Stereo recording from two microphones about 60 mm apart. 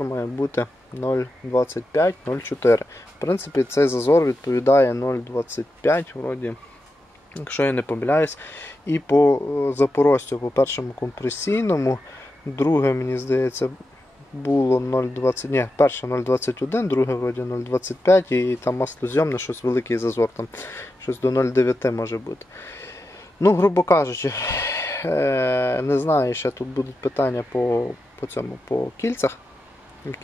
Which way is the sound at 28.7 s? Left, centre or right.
Left.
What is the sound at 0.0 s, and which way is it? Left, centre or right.
Speech, left.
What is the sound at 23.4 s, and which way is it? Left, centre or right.
A man's voice, left.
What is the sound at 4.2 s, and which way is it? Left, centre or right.
Speech, left.